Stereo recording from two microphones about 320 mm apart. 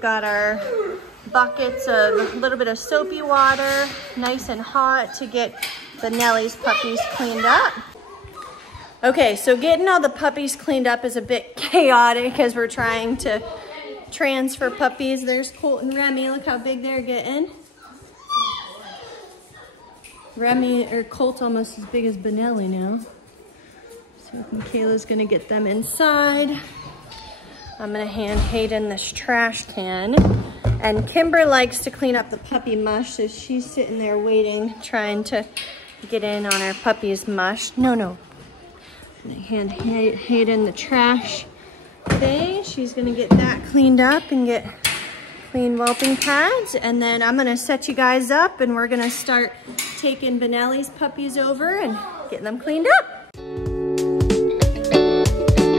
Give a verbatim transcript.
Got our buckets of a little bit of soapy water, nice and hot, to get the Nellie's puppies cleaned up. Okay, so getting all the puppies cleaned up is a bit chaotic as we're trying to transfer puppies. There's Colt and Remy. Look how big they're getting. Remy, or Colt's almost as big as Benelli now. So Michaela's gonna get them inside. I'm gonna hand Hayden this trash can. And Kimber likes to clean up the puppy mush, so she's sitting there waiting, trying to get in on our puppy's mush. No, no. I'm gonna hand Hayden the trash thing. She's gonna get that cleaned up and get clean whelping pads. And then I'm gonna set you guys up and we're gonna start taking Benelli's puppies over and getting them cleaned up.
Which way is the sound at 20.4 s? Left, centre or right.
Centre.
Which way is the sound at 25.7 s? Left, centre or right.
Centre.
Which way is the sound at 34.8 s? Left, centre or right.
Centre.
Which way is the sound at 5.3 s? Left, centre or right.
Centre.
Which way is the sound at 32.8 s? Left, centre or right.
Left.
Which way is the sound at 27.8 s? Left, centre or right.
Centre.